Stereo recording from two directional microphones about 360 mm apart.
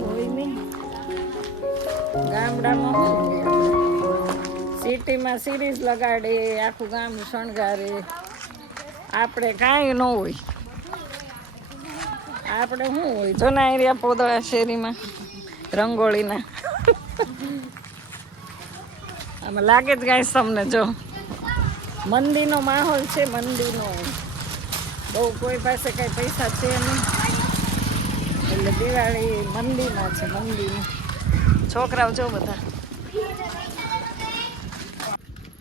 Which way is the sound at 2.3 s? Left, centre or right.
Centre.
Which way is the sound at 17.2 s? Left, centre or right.
Centre.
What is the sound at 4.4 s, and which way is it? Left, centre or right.
Speech, centre.